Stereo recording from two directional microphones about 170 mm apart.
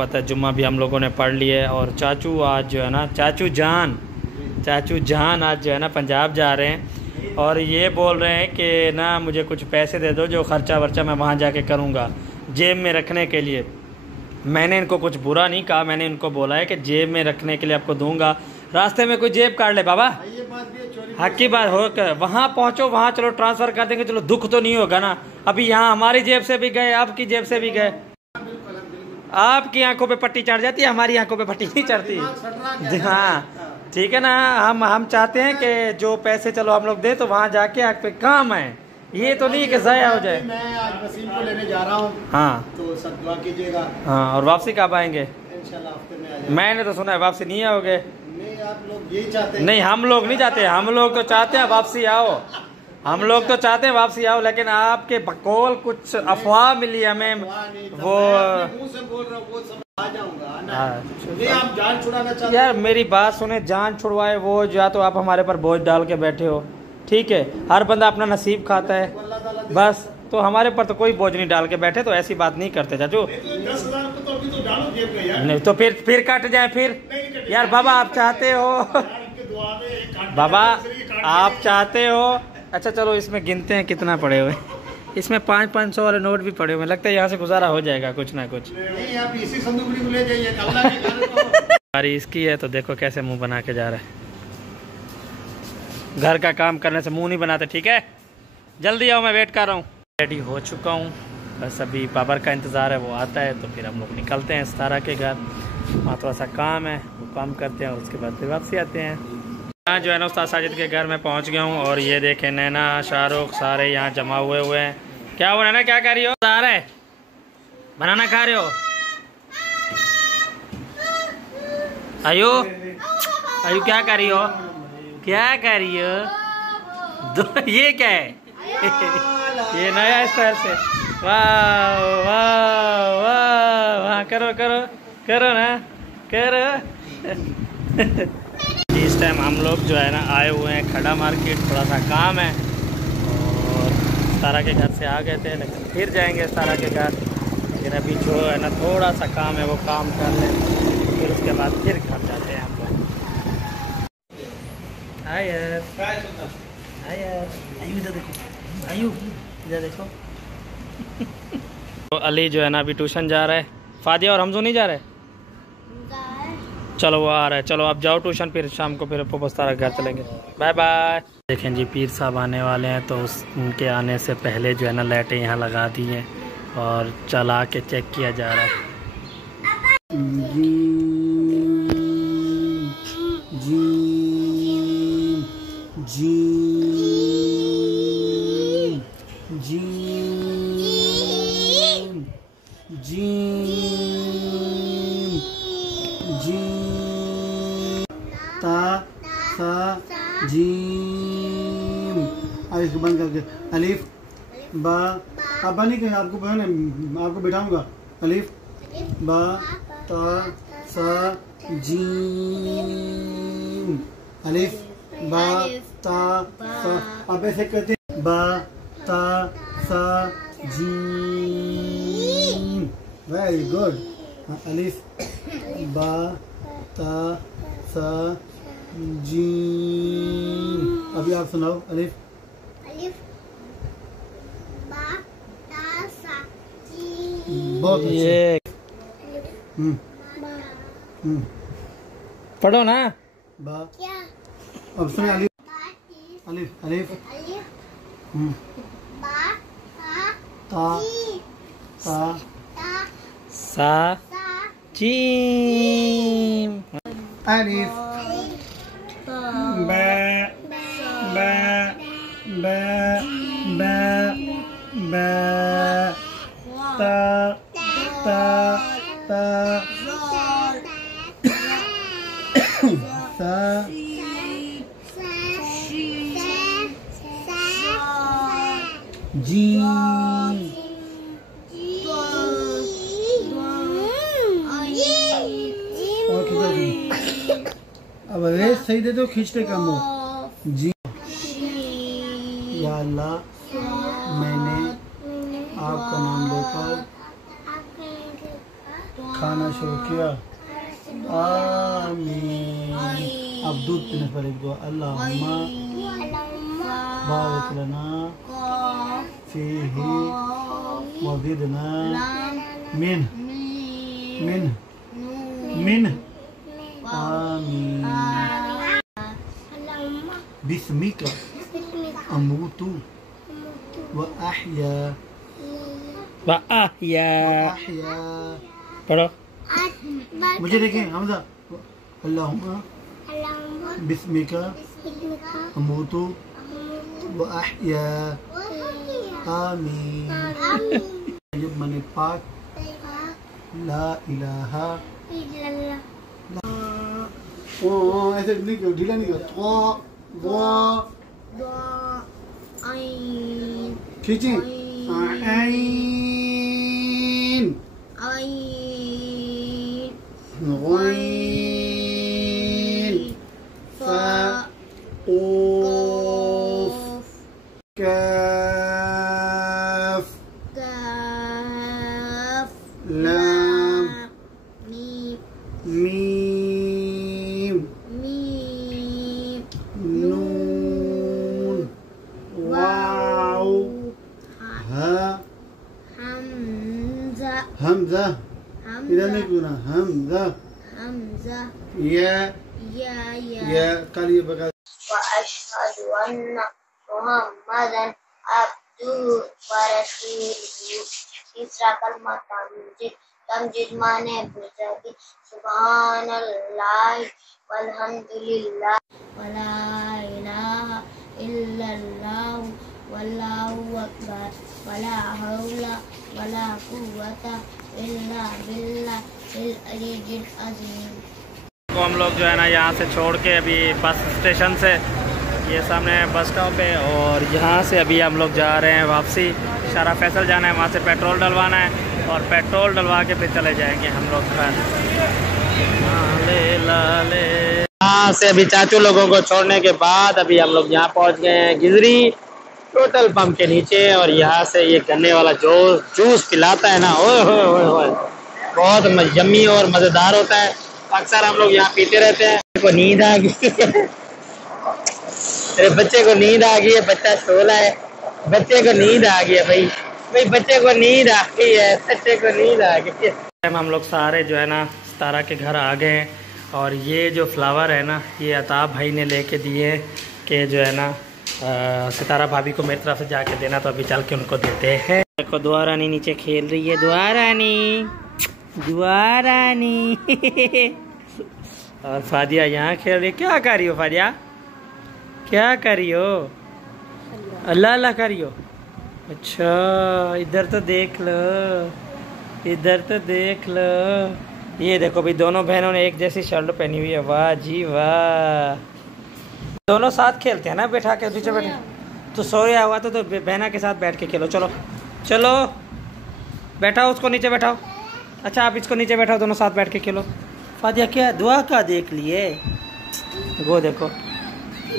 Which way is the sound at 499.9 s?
5° right (ahead or behind).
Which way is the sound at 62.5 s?
10° left (ahead or behind).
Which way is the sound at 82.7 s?
25° left (ahead or behind).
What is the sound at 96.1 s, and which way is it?
Speech, 5° left (ahead or behind).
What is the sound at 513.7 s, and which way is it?
A man's voice, 5° right (ahead or behind).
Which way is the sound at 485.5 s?
5° left (ahead or behind).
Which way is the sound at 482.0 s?
5° right (ahead or behind).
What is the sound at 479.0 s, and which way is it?
Speech, 10° right (ahead or behind).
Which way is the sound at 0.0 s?
5° left (ahead or behind).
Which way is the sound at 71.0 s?
10° left (ahead or behind).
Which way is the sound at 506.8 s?
5° left (ahead or behind).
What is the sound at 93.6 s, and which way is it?
Speech, 5° left (ahead or behind).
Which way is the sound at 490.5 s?
15° right (ahead or behind).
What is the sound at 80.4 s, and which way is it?
A man's voice, 10° left (ahead or behind).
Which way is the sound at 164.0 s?
15° left (ahead or behind).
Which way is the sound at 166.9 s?
10° left (ahead or behind).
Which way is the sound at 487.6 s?
5° left (ahead or behind).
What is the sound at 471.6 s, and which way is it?
Speech, 25° left (ahead or behind).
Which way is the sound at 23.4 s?
10° left (ahead or behind).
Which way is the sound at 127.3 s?
Centre (ahead or behind).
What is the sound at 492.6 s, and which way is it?
A man's voice, 15° right (ahead or behind).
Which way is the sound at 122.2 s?
5° left (ahead or behind).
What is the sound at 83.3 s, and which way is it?
A man's voice, 10° left (ahead or behind).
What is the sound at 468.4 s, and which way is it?
Speech, 10° left (ahead or behind).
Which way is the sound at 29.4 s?
5° left (ahead or behind).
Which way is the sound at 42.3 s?
5° left (ahead or behind).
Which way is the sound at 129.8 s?
5° left (ahead or behind).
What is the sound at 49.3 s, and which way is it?
A man's voice, 10° left (ahead or behind).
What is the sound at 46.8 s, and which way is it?
A man's voice, 10° left (ahead or behind).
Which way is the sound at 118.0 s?
5° right (ahead or behind).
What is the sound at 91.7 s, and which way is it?
A man's voice, 5° left (ahead or behind).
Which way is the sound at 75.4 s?
10° left (ahead or behind).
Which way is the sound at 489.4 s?
Centre (ahead or behind).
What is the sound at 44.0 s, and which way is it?
Speech, 5° left (ahead or behind).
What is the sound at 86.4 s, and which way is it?
A man's voice, 5° right (ahead or behind).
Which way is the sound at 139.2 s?
Centre (ahead or behind).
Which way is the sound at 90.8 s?
15° left (ahead or behind).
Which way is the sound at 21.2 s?
10° left (ahead or behind).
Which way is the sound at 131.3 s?
5° left (ahead or behind).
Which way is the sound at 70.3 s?
5° left (ahead or behind).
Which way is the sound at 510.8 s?
30° left (ahead or behind).